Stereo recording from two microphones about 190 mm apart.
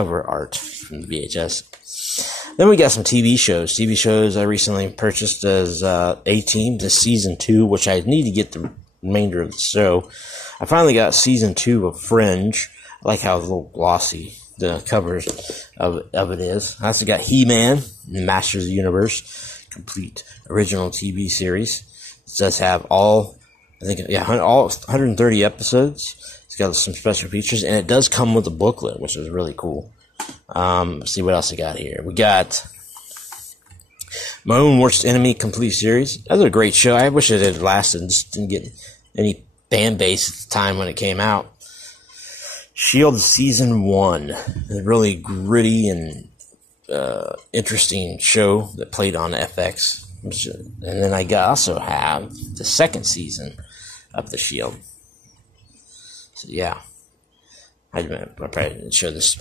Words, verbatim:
cover art from V H S. Then we got some T V shows. T V shows I recently purchased as uh, A-Team, this season two, which I need to get the remainder of the show. I finally got season two of Fringe. I like how little glossy the covers of, of it is. I also got He-Man, Masters of the Universe, complete original T V series. It does have all, I think, yeah, all one hundred thirty episodes. It's got some special features, and it does come with a booklet, which is really cool. Um, let's see what else I got here. We got My Own Worst Enemy complete series. That was a great show. I wish it had lasted and just didn't get any fan base at the time when it came out. Shield season one. A really gritty and uh, interesting show that played on F X. And then I also have the second season of the Shield. So yeah, I probably didn't show this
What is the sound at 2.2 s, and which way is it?
Speech, 15° right (ahead or behind).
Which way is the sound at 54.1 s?
10° right (ahead or behind).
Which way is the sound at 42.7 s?
10° left (ahead or behind).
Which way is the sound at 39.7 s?
Centre (ahead or behind).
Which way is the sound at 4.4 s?
20° right (ahead or behind).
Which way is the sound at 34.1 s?
15° right (ahead or behind).